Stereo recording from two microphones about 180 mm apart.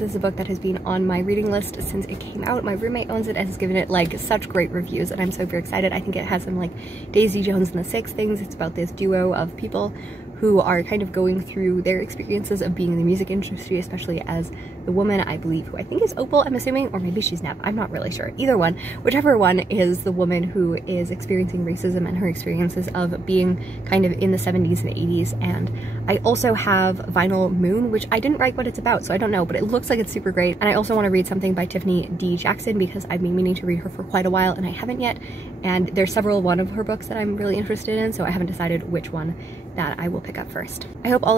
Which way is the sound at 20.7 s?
15° left (ahead or behind).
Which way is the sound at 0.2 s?
15° left (ahead or behind).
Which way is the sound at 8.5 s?
15° left (ahead or behind).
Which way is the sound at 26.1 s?
15° left (ahead or behind).